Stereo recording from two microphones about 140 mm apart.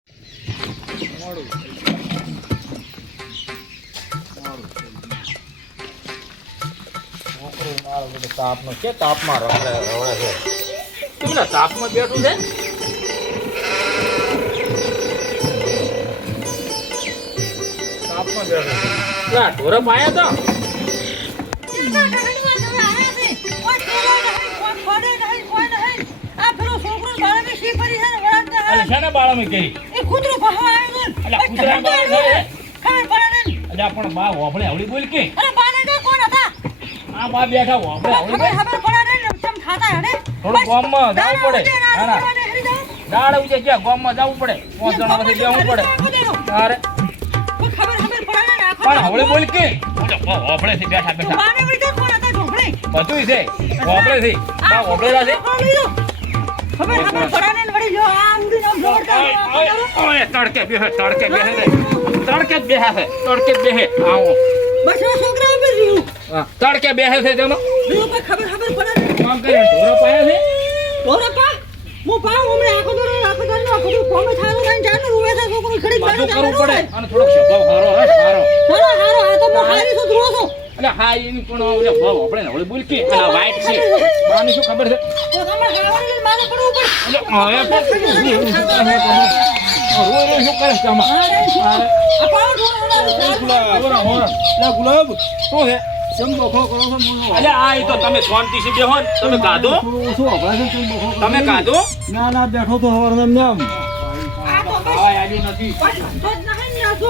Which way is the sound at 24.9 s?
35° right (ahead or behind).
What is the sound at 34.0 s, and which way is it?
Speech, 40° right (ahead or behind).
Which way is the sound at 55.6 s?
55° right (ahead or behind).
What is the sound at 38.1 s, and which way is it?
Speech, 25° right (ahead or behind).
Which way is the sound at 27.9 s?
40° right (ahead or behind).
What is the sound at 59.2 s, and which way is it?
Speech, 45° left (ahead or behind).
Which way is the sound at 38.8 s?
15° right (ahead or behind).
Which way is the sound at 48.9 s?
25° right (ahead or behind).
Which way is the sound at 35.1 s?
45° right (ahead or behind).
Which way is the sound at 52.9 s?
25° right (ahead or behind).